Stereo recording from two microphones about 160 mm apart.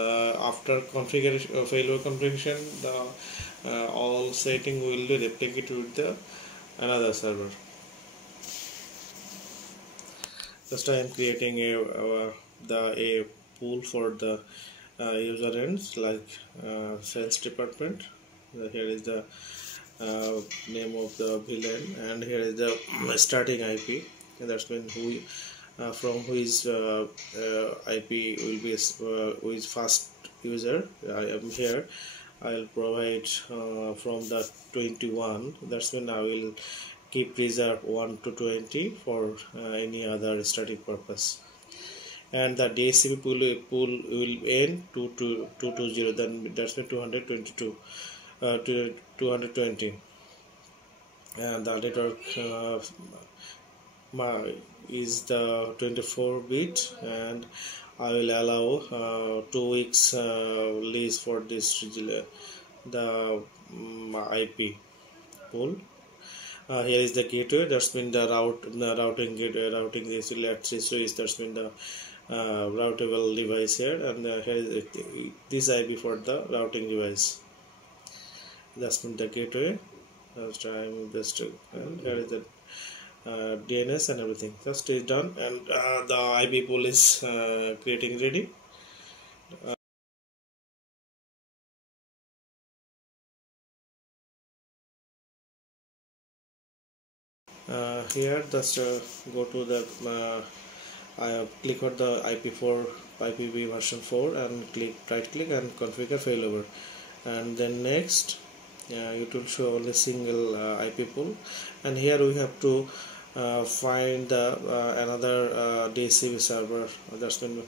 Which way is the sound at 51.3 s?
25° left (ahead or behind).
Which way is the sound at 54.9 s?
30° left (ahead or behind).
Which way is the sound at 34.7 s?
30° left (ahead or behind).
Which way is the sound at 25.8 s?
25° left (ahead or behind).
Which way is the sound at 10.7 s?
30° left (ahead or behind).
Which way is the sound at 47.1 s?
30° left (ahead or behind).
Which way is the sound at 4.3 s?
40° left (ahead or behind).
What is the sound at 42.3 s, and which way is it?
Speech, 25° left (ahead or behind).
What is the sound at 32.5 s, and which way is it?
Speech, 25° left (ahead or behind).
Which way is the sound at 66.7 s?
30° left (ahead or behind).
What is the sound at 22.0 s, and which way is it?
Speech, 30° left (ahead or behind).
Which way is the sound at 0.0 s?
35° left (ahead or behind).